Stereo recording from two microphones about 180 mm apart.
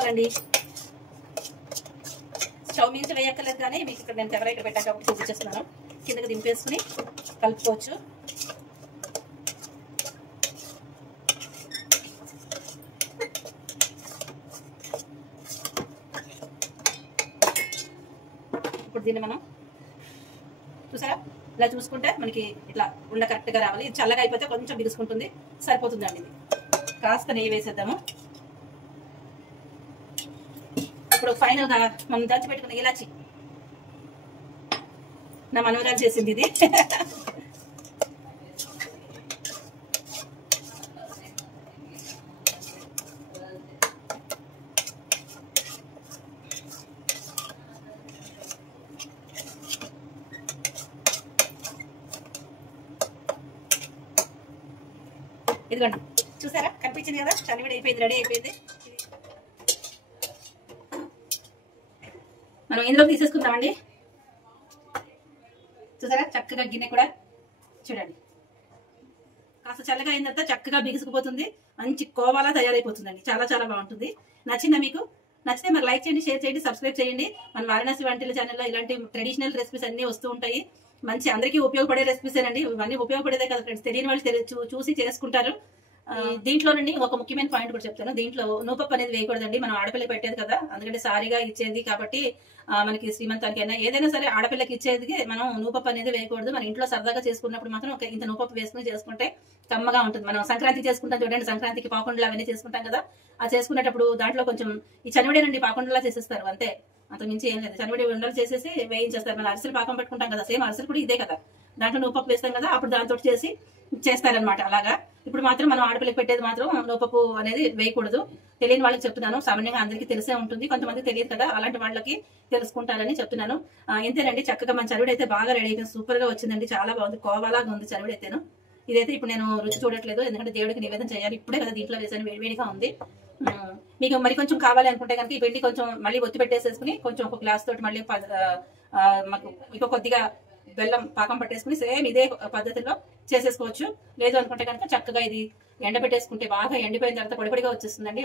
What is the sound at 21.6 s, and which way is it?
A woman's voice, 45° right (ahead or behind).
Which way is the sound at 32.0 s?
45° right (ahead or behind).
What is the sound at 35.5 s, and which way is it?
A woman's voice, 45° right (ahead or behind).